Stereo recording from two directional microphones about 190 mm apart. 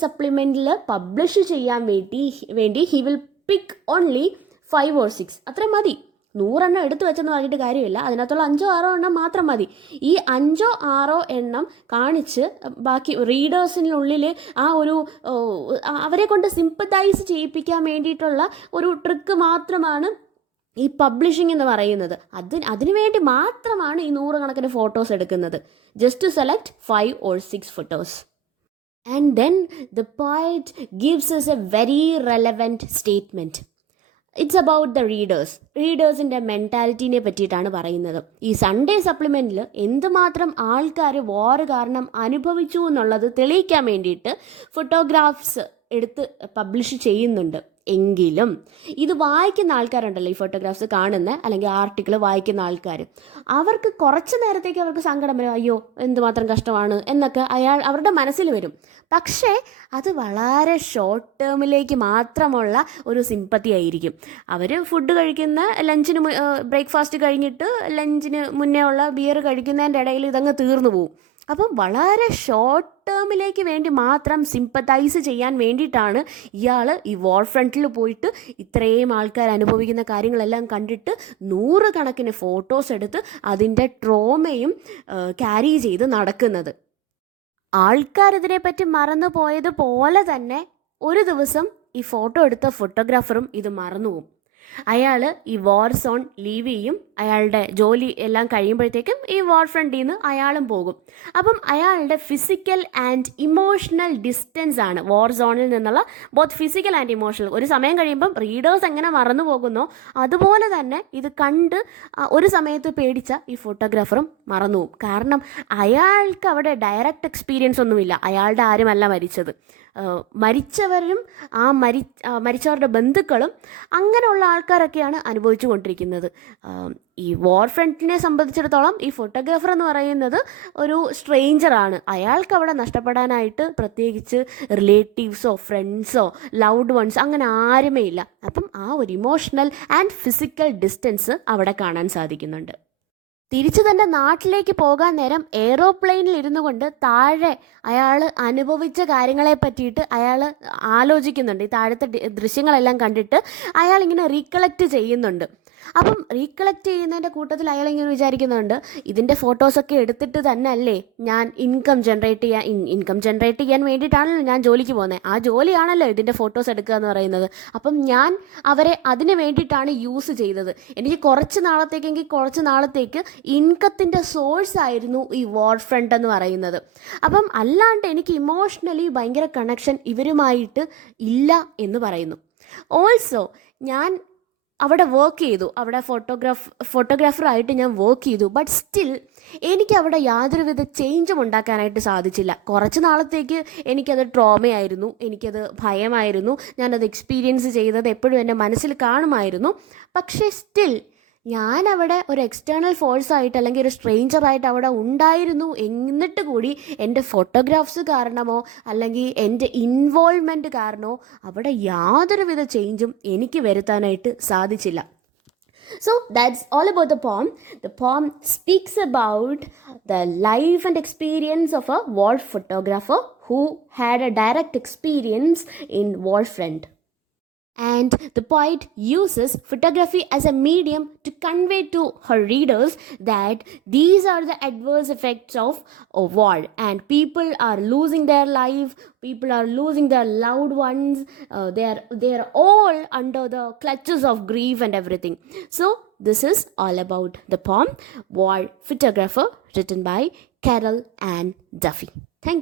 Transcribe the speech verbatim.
സപ്ലിമെൻറ്റിൽ publish ചെയ്യാൻ വേണ്ടി വേണ്ടി he will pick only five or six അത്രയും മതി. നൂറെണ്ണം എടുത്തു വെച്ചെന്ന് പറഞ്ഞിട്ട് കാര്യമില്ല, അതിനകത്തുള്ള അഞ്ചോ ആറോ എണ്ണം മാത്രം മതി. ഈ അഞ്ചോ ആറോ എണ്ണം കാണിച്ച് ബാക്കി റീഡേഴ്സിനുള്ളിൽ ആ ഒരു അവരെ കൊണ്ട് സിമ്പത്തൈസ് ചെയ്യിപ്പിക്കാൻ വേണ്ടിയിട്ടുള്ള ഒരു ട്രിക്ക് മാത്രമാണ് ഈ പബ്ലിഷിംഗ് എന്ന് പറയുന്നത്. അതിന് അതിനു വേണ്ടി മാത്രമാണ് ഈ നൂറുകണക്കിന് ഫോട്ടോസ് എടുക്കുന്നത്. Just to select five or six photos. And then the poet gives us a very relevant statement. It's about the readers. റീഡേഴ്സിൻ്റെ മെൻറ്റാലിറ്റീനെ പറ്റിയിട്ടാണ് പറയുന്നത്. ഈ സൺഡേ സപ്ലിമെൻറ്റിൽ എന്തുമാത്രം ആൾക്കാർ വാർ കാരണം അനുഭവിച്ചു എന്നുള്ളത് തെളിയിക്കാൻ വേണ്ടിയിട്ട് ഫോട്ടോഗ്രാഫ്സ് എടുത്ത് പബ്ലിഷ് ചെയ്യുന്നുണ്ട്. എങ്കിലും ഇത് വായിക്കുന്ന ആൾക്കാരുണ്ടല്ലോ, ഈ ഫോട്ടോഗ്രാഫ്സ് കാണുന്ന അല്ലെങ്കിൽ ആർട്ടിക്കിൾ വായിക്കുന്ന ആൾക്കാർ, അവർക്ക് കുറച്ച് നേരത്തേക്ക് അവർക്ക് സങ്കടം വരും, അയ്യോ എന്തുമാത്രം കഷ്ടമാണ് എന്നൊക്കെ അയാൾ അവരുടെ മനസ്സിൽ വരും. പക്ഷേ അത് വളരെ ഷോർട്ട് ടേമിലേക്ക് മാത്രമുള്ള ഒരു സിമ്പത്തി ആയിരിക്കും. അവർ ഫുഡ് കഴിക്കുന്ന ലഞ്ചിന് ബ്രേക്ക്ഫാസ്റ്റ് കഴിഞ്ഞിട്ട് ലഞ്ചിന് മുന്നേ ഉള്ള ബിയർ കഴിക്കുന്നതിൻ്റെ ഇടയിൽ ഇതങ്ങ് തീർന്നു പോകും. അപ്പം വളരെ ഷോർട്ട് ടേമിലേക്ക് വേണ്ടി മാത്രം സിമ്പത്തൈസ് ചെയ്യാൻ വേണ്ടിയിട്ടാണ് ഇയാൾ ഈ വാർ ഫ്രണ്ടിൽ പോയിട്ട് ഇത്രയും ആൾക്കാർ അനുഭവിക്കുന്ന കാര്യങ്ങളെല്ലാം കണ്ടിട്ട് നൂറുകണക്കിന് ഫോട്ടോസ് എടുത്ത് അതിൻ്റെ ട്രോമയും ക്യാരി ചെയ്ത് നടക്കുന്നത്. ആൾക്കാരിതിനെ പറ്റി മറന്നു പോയതുപോലെ തന്നെ ഒരു ദിവസം ഈ ഫോട്ടോ എടുത്ത ഫോട്ടോഗ്രാഫറും ഇത് മറന്നുപോകും. അയാൾ ഈ വാർ സോൺ ലീവ് ചെയ്യും. അയാളുടെ ജോലി എല്ലാം കഴിയുമ്പോഴത്തേക്കും ഈ വാർ ഫ്രണ്ടിൽ നിന്ന് അയാളും പോകും. അപ്പം അയാളുടെ ഫിസിക്കൽ ആൻഡ് ഇമോഷണൽ ഡിസ്റ്റൻസ് ആണ് വാർ സോണിൽ നിന്നുള്ള, ബോത്ത് ഫിസിക്കൽ ആൻഡ് ഇമോഷണൽ. ഒരു സമയം കഴിയുമ്പം റീഡേഴ്സ് എങ്ങനെ മറന്നു പോകുന്നോ അതുപോലെ തന്നെ ഇത് കണ്ട് ഒരു സമയത്ത് പേടിച്ച ഈ ഫോട്ടോഗ്രാഫറും മറന്നു പോകും. കാരണം അയാൾക്ക് അവിടെ ഡയറക്റ്റ് എക്സ്പീരിയൻസ് ഒന്നുമില്ല. അയാളുടെ ആരുമല്ല മരിച്ചത്. മരിച്ചവരും ആ മരി മരിച്ചവരുടെ ബന്ധുക്കളും അങ്ങനെയുള്ള ആൾക്കാരൊക്കെയാണ് അനുഭവിച്ചു കൊണ്ടിരിക്കുന്നത്. ഈ വാർ ഫ്രണ്ടിനെ സംബന്ധിച്ചിടത്തോളം ഈ ഫോട്ടോഗ്രാഫർ എന്ന് പറയുന്നത് ഒരു സ്ട്രേഞ്ചറാണ്. അയാൾക്ക് അവിടെ നഷ്ടപ്പെടാനായിട്ട് പ്രത്യേകിച്ച് റിലേറ്റീവ്സോ ഫ്രണ്ട്സോ ലൗഡ് വൺസ് അങ്ങനെ ആരുമേ ഇല്ല. അപ്പം ആ ഒരു ഇമോഷണൽ ആൻഡ് ഫിസിക്കൽ ഡിസ്റ്റൻസ് അവിടെ കാണാൻ സാധിക്കുന്നുണ്ട്. തിരിച്ചു തൻ്റെ നാട്ടിലേക്ക് പോകാൻ നേരം എയ്റോപ്ലെയിനിൽ ഇരുന്നു കൊണ്ട് താഴെ അയാൾ അനുഭവിച്ച കാര്യങ്ങളെ പറ്റിയിട്ട് അയാൾ ആലോചിക്കുന്നുണ്ട്. ഈ താഴത്തെ ദൃശ്യങ്ങളെല്ലാം കണ്ടിട്ട് അയാൾ ഇങ്ങനെ റീകളക്ട് ചെയ്യുന്നുണ്ട്. അപ്പം റീകളക്ട് ചെയ്യുന്നതിൻ്റെ കൂട്ടത്തിൽ അയാൾ ഇങ്ങനെ വിചാരിക്കുന്നുണ്ട്, ഇതിൻ്റെ ഫോട്ടോസൊക്കെ എടുത്തിട്ട് തന്നെ അല്ലേ ഞാൻ ഇൻകം ജനറേറ്റ് ചെയ്യാൻ ഇൻകം ജനറേറ്റ് ചെയ്യാൻ വേണ്ടിയിട്ടാണല്ലോ ഞാൻ ജോലിക്ക് പോകുന്നത്. ആ ജോലിയാണല്ലോ ഇതിൻ്റെ ഫോട്ടോസ് എടുക്കുക എന്ന് പറയുന്നത്. അപ്പം ഞാൻ അവരെ അതിന് വേണ്ടിയിട്ടാണ് യൂസ് ചെയ്തത്. എനിക്ക് കുറച്ച് നാളത്തേക്കെങ്കിൽ കുറച്ച് നാളത്തേക്ക് ഇൻകത്തിൻ്റെ സോഴ്സ് ആയിരുന്നു ഈ വാർ ഫ്രണ്ട് എന്ന് പറയുന്നത്. അപ്പം അല്ലാണ്ട് എനിക്ക് ഇമോഷണലി ഭയങ്കര കണക്ഷൻ ഇവരുമായിട്ട് ഇല്ല എന്ന് പറയുന്നു. ഓൾസോ ഞാൻ അവിടെ വർക്ക് ചെയ്തു, അവിടെ ഫോട്ടോഗ്രാഫ് ഫോട്ടോഗ്രാഫറായിട്ട് ഞാൻ വർക്ക് ചെയ്തു. ബട്ട് സ്റ്റിൽ എനിക്ക് അവിടെ യാതൊരുവിധ ചേഞ്ചും ഉണ്ടാക്കാനായിട്ട് സാധിച്ചില്ല. കുറച്ച് നാളത്തേക്ക് എനിക്കത് ട്രോമയായിരുന്നു, എനിക്കത് ഭയമായിരുന്നു, ഞാനത് എക്സ്പീരിയൻസ് ചെയ്തത് എപ്പോഴും എൻ്റെ മനസ്സിൽ കാണുമായിരുന്നു. പക്ഷേ സ്റ്റിൽ ഞാനവിടെ ഒരു എക്സ്റ്റേണൽ ഫോഴ്സായിട്ട് അല്ലെങ്കിൽ ഒരു സ്ട്രേഞ്ചറായിട്ട് അവിടെ ഉണ്ടായിരുന്നു. എന്നിട്ട് കൂടി എൻ്റെ ഫോട്ടോഗ്രാഫ്സ് കാരണമോ അല്ലെങ്കിൽ എൻ്റെ ഇൻവോൾവ്മെൻറ്റ് കാരണമോ അവിടെ യാതൊരുവിധ ചേഞ്ചും എനിക്ക് വരുത്താനായിട്ട് സാധിച്ചില്ല. So that's all about the poem. The poem speaks about the life and experience of a war photographer who had a direct experience in war front. And the poet uses photography as a medium to convey to her readers that these are the adverse effects of a war and people are losing their life, people are losing their loved ones, uh, they are they are all under the clutches of grief and everything. So this is all about the poem War Photographer, written by Carol Ann Duffy. Thank you.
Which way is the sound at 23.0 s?
35° right (ahead or behind).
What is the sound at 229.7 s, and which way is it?
Speech, 45° right (ahead or behind).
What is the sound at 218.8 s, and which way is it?
Speech, 10° right (ahead or behind).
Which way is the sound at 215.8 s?
20° right (ahead or behind).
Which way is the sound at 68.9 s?
40° right (ahead or behind).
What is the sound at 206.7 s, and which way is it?
A woman's voice, 40° right (ahead or behind).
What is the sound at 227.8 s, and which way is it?
A woman's voice, 45° right (ahead or behind).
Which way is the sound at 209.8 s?
20° right (ahead or behind).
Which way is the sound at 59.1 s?
45° right (ahead or behind).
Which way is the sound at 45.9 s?
35° right (ahead or behind).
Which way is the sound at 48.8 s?
25° right (ahead or behind).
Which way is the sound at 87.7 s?
55° right (ahead or behind).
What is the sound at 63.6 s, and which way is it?
A woman's voice, 50° right (ahead or behind).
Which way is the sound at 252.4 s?
40° right (ahead or behind).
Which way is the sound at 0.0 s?
25° right (ahead or behind).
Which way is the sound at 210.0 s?
45° right (ahead or behind).